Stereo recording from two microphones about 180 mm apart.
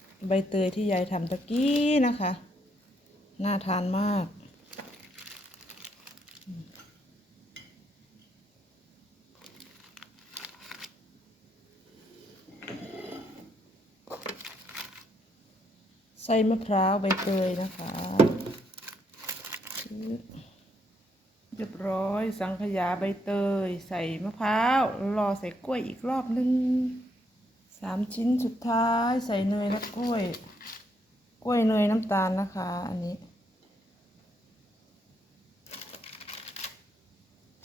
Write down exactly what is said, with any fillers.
ใบเตยที่ยายทำตะกี้นะคะน่าทานมากใส่มะพร้าวใบเตยนะคะเรียบร้อยสังขยาใบเตยใส่มะพร้าวรอใส่กล้วยอีกรอบนึงสามชิ้นสุดท้ายใส่เนยและกล้วยกล้วยเนยน้ำตาลนะคะอันนี้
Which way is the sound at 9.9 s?
Centre (ahead or behind).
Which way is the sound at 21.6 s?
10° left (ahead or behind).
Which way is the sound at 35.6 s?
35° left (ahead or behind).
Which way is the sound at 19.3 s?
10° right (ahead or behind).